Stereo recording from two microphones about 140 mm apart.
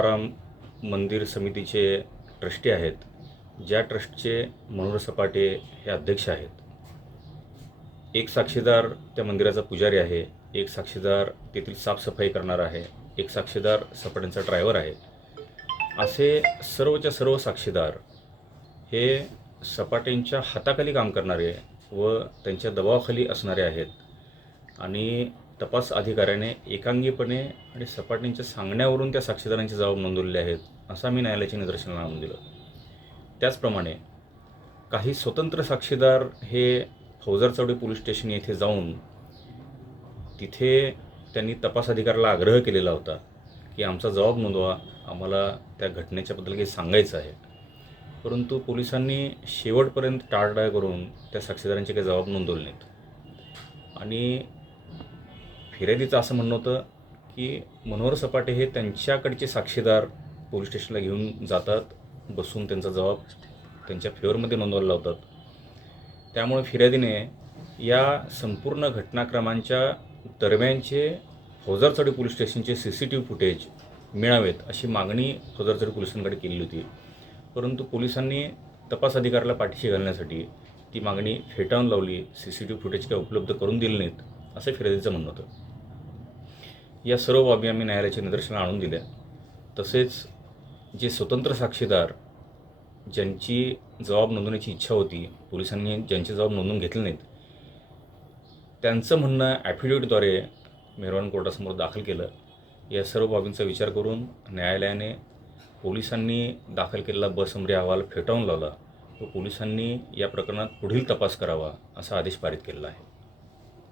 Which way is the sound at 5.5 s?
15° left (ahead or behind).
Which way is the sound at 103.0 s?
20° left (ahead or behind).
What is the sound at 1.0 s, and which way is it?
Speech, 15° left (ahead or behind).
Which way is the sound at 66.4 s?
10° left (ahead or behind).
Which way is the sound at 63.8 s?
15° left (ahead or behind).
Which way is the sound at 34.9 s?
20° left (ahead or behind).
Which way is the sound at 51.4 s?
20° left (ahead or behind).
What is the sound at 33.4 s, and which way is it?
Speech, 15° left (ahead or behind).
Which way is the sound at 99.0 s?
15° left (ahead or behind).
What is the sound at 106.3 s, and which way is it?
Speech, 15° left (ahead or behind).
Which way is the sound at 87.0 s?
15° left (ahead or behind).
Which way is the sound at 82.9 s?
15° left (ahead or behind).